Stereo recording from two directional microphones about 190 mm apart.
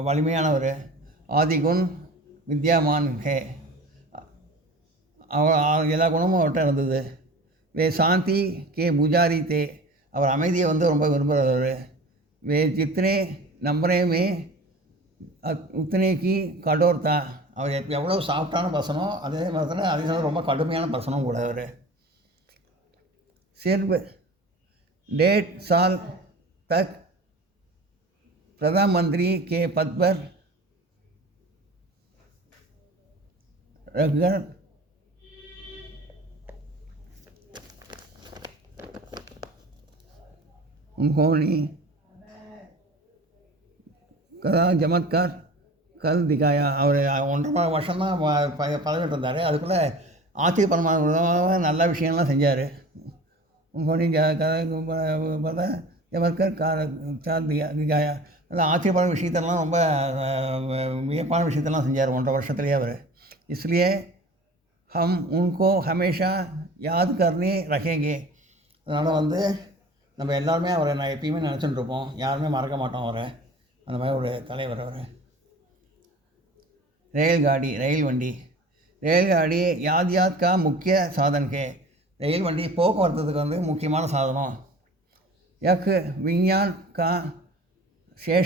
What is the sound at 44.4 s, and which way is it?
A man's voice, 55° right (ahead or behind).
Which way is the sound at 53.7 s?
50° right (ahead or behind).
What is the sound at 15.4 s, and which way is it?
Speech, 50° right (ahead or behind).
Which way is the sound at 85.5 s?
55° right (ahead or behind).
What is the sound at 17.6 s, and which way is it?
Speech, 35° right (ahead or behind).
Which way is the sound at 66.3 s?
55° right (ahead or behind).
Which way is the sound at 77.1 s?
50° right (ahead or behind).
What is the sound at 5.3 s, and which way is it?
Speech, 45° right (ahead or behind).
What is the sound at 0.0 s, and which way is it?
A man's voice, 35° right (ahead or behind).